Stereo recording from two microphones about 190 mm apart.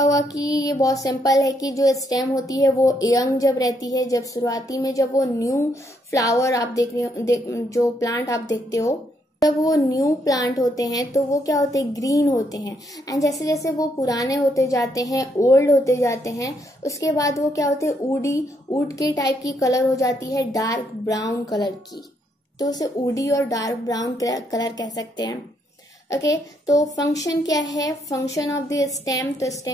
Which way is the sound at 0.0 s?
15° left (ahead or behind).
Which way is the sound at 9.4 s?
20° left (ahead or behind).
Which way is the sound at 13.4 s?
20° left (ahead or behind).